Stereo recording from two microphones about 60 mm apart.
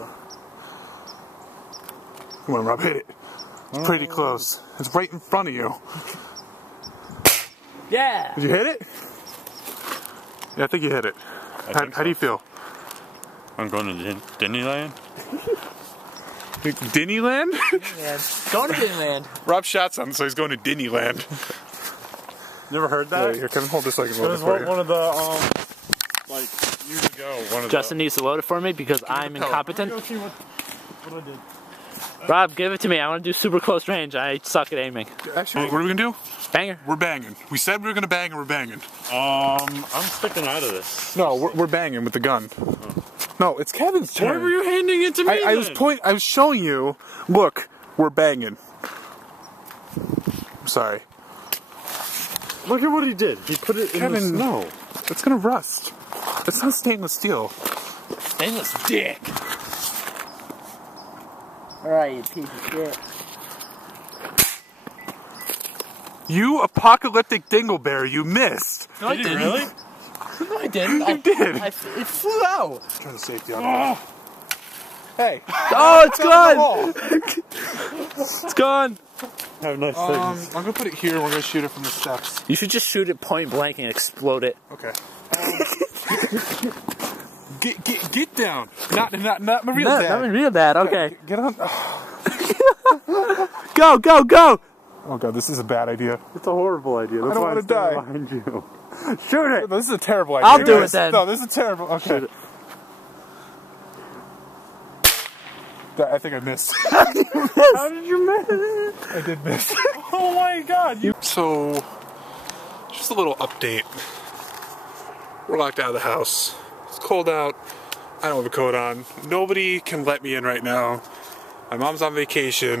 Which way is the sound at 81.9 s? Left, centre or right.
Centre.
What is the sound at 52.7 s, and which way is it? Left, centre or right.
Speech, right.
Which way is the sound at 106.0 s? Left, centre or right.
Left.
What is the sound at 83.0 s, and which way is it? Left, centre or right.
Speech, right.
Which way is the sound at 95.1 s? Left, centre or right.
Left.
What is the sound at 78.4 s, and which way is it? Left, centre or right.
Speech, centre.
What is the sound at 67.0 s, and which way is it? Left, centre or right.
Speech, left.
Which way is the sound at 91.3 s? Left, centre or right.
Left.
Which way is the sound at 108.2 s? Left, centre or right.
Left.